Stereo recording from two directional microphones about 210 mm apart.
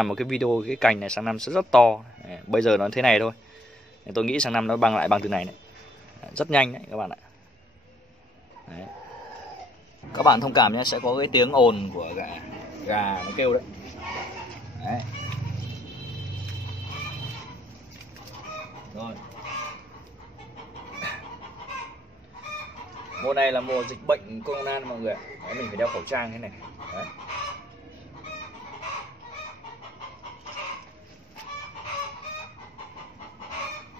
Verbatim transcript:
một cái video cái cành này sang năm sẽ rất to. Bây giờ nó thế này thôi, tôi nghĩ sang năm nó bằng lại bằng từ này này, rất nhanh đấy các bạn ạ. Đấy. Các bạn thông cảm nhé, sẽ có cái tiếng ồn của gà gà nó kêu đấy. Đấy. Rồi. Mùa này là mùa dịch bệnh corona mọi người. Đấy, mình phải đeo khẩu trang thế này. Đấy.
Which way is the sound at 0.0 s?
Centre (ahead or behind).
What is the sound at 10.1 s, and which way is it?
Speech, 20° left (ahead or behind).